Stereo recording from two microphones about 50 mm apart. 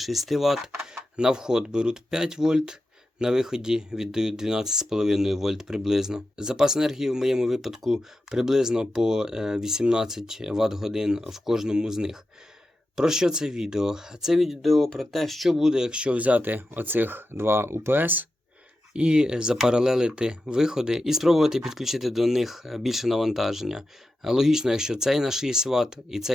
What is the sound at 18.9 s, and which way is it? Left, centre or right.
Speech, centre.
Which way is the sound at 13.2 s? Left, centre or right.
Centre.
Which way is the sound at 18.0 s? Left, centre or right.
Right.